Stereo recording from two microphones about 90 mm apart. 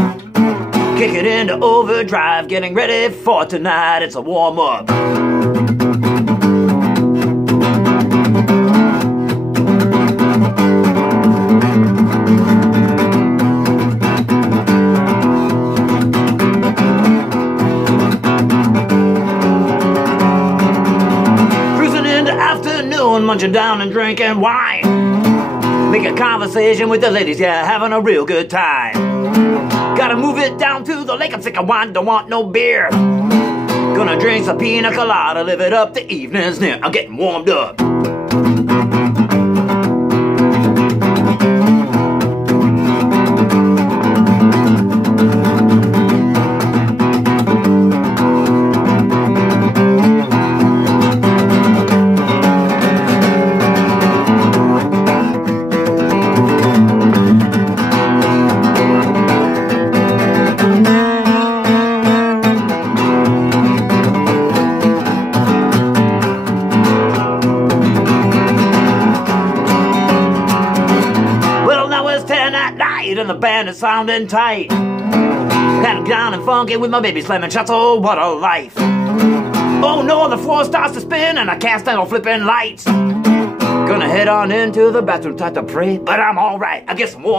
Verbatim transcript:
Kick it into overdrive, getting ready for tonight. It's a warm-up. Cruising into afternoon, munching down and drinking wine. Making conversation with the ladies, yeah, having a real good time. Gotta move it down to the lake, I'm sick of wine, don't want no beer. Gonna drink some pina colada, live it up, the evening's near. I'm getting warmed up. And the band is sounding tight, and I'm down and funky with my baby slamming shots. Oh, what a life. Oh no, the floor starts to spin and I can't stand on flipping lights. Gonna head on into the bathroom, time to pray, but I'm alright. I get some warm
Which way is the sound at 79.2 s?
35° right (ahead or behind).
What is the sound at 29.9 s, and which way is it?
Speech, 5° right (ahead or behind).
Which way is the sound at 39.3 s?
40° right (ahead or behind).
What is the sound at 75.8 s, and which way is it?
Speech, centre (ahead or behind).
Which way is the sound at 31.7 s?
5° right (ahead or behind).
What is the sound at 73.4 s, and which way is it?
Speech, 5° right (ahead or behind).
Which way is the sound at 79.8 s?
Centre (ahead or behind).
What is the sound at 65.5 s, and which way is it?
Music, 40° right (ahead or behind).